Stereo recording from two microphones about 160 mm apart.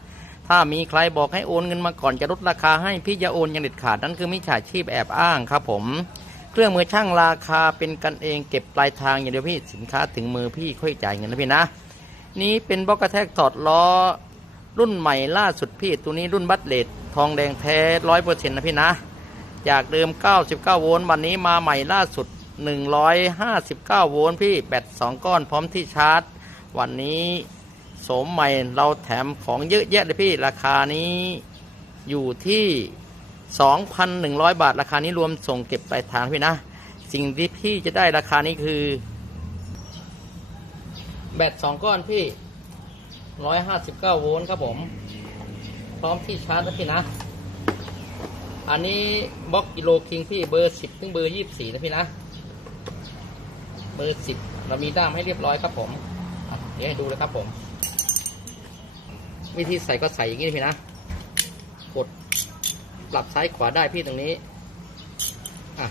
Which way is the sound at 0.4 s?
10° right (ahead or behind).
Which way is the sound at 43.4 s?
40° left (ahead or behind).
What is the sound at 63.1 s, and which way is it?
Speech, 55° left (ahead or behind).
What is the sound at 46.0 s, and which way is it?
Speech, 40° left (ahead or behind).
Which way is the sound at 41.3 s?
45° left (ahead or behind).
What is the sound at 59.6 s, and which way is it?
Speech, 55° left (ahead or behind).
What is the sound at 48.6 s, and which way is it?
Speech, 40° left (ahead or behind).